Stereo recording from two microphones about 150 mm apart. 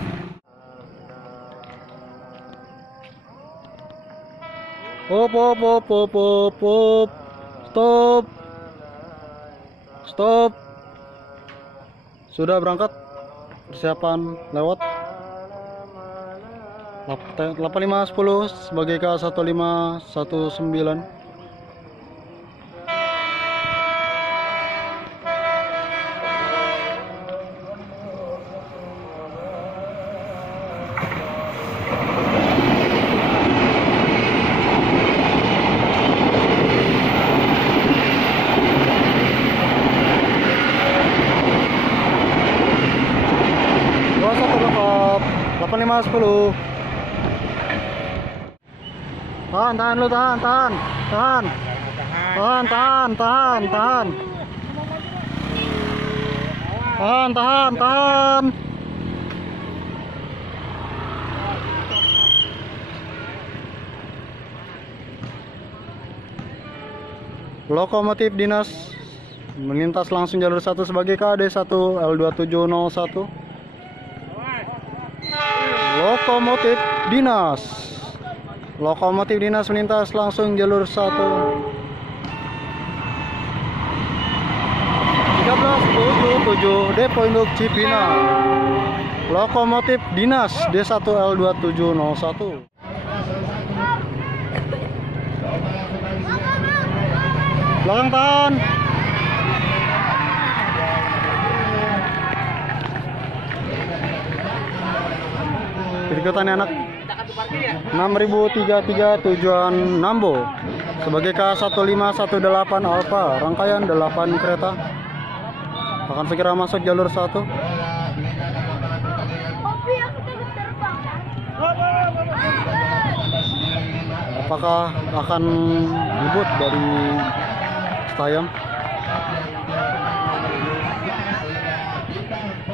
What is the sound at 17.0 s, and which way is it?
A man's voice, 5° right (ahead or behind).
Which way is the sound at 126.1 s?
20° left (ahead or behind).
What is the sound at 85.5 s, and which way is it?
Vehicle, 25° right (ahead or behind).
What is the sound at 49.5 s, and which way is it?
Speech, 20° left (ahead or behind).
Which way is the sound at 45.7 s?
15° left (ahead or behind).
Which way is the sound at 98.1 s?
25° right (ahead or behind).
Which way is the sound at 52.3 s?
15° left (ahead or behind).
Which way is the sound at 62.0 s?
25° right (ahead or behind).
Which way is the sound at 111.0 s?
5° left (ahead or behind).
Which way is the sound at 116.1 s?
10° left (ahead or behind).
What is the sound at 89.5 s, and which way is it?
Speech, 5° left (ahead or behind).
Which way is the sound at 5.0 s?
5° right (ahead or behind).